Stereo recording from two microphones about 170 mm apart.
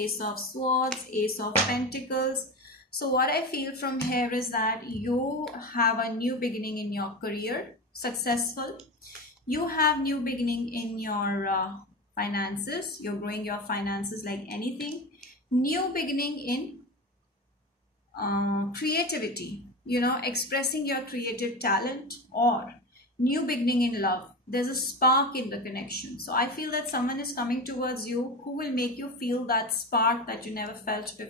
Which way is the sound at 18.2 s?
65° left (ahead or behind).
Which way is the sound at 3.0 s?
65° left (ahead or behind).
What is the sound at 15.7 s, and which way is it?
A woman's voice, 60° left (ahead or behind).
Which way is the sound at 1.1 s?
60° left (ahead or behind).